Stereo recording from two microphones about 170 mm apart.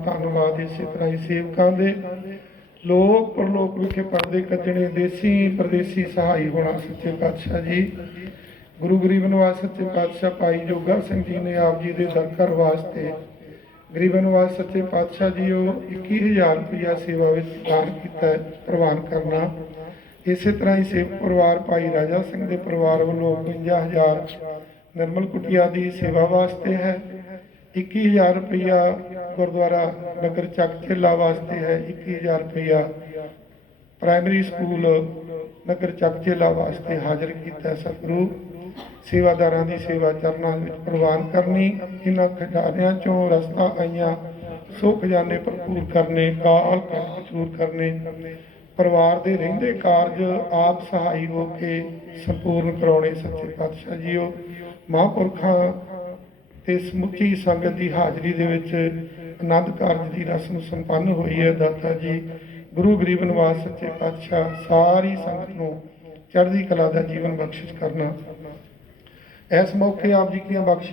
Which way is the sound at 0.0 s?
65° left (ahead or behind).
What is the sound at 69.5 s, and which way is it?
Speech, 55° left (ahead or behind).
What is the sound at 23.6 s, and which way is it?
Speech, 50° left (ahead or behind).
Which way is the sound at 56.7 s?
50° left (ahead or behind).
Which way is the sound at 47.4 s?
50° left (ahead or behind).